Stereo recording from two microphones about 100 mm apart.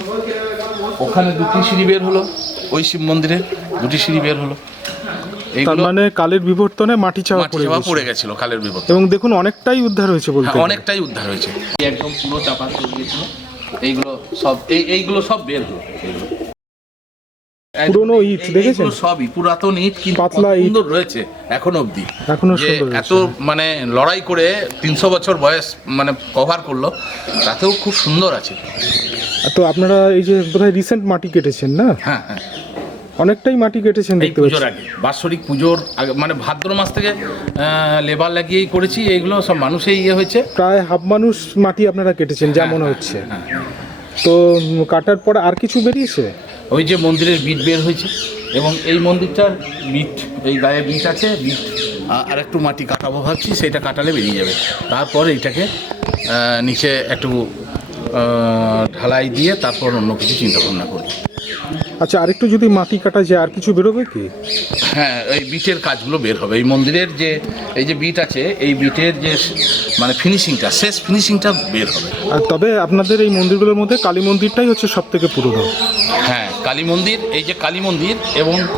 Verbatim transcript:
ওখানে দুটি সিঁড়ি বের হলো, ওই শিব মন্দিরে দুটি সিঁড়ি বের হলো। তার মানে কালের বিবর্তনে মাটি চাপা পড়ে গেছিল কালের বিবর্তন, এবং দেখুন অনেকটাই উদ্ধার হয়েছে, বলতে অনেকটাই উদ্ধার হয়েছে, একদম পুরো চাপা পড়ে গিয়েছিল। এইগুলো সব এই এইগুলো সব বের হলো, পুরনো ইট দেখেছেন, সবই পুরাতন ইট, কিন্তু পাতলা সুন্দর রয়েছে এখন অবধি। এখনো এত মানে লড়াই করে তিনশো বছর বয়স মানে কভার করলো, তাতেও খুব সুন্দর আছে। তো আপনারা এই যে বোধহয় রিসেন্ট মাটি কেটেছেন না? হ্যাঁ হ্যাঁ, অনেকটাই মাটি কেটেছেন দেখতে পাচ্ছি। পুজোর আগে, বাৎসরিক পুজোর আগে, মানে ভাদ্র মাস থেকে লেবার লাগিয়েই করেছি। এইগুলো সব মানুষই ইয়ে হয়েছে, প্রায় হাফ মানুষ মাটি আপনারা কেটেছেন যা মনে হচ্ছে। তো কাটার পরে আর কিছু বেরিয়েছে? ওই যে মন্দিরের বিট বের হয়েছে, এবং এই মন্দিরটার বিট, এই গায়ে বিট আছে, বিট আর একটু মাটি কাটাবো ভাবছি, সেটা কাটালে বেরিয়ে যাবে। তারপর এইটাকে নিচে একটু ঢালাই দিয়ে তারপর অন্য কিছু চিন্তা ভাবনা করি। আচ্ছা, আরেকটু যদি মাটি কাটা যায় আর কিছু বেরোবে কি? হ্যাঁ, এই বিটের কাজগুলো বের হবে। এই মন্দিরের যে এই যে বিট আছে, এই বিটের যে মানে ফিনিশিংটা, শেষ ফিনিশিংটা বের হবে। আর তবে আপনাদের এই মন্দিরগুলোর মধ্যে কালী মন্দিরটাই হচ্ছে সব থেকে পুরনো। হ্যাঁ, কালী মন্দির, এই যে কালী মন্দির এবং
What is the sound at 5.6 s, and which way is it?
A man's voice, 5° left (ahead or behind).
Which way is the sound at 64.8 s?
Centre (ahead or behind).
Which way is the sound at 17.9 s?
85° left.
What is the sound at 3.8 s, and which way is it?
Speech, centre (ahead or behind).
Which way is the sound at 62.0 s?
40° left (ahead or behind).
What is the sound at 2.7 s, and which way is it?
Speech, 15° right (ahead or behind).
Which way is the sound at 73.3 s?
10° left (ahead or behind).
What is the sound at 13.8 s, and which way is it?
A man's voice, centre (ahead or behind).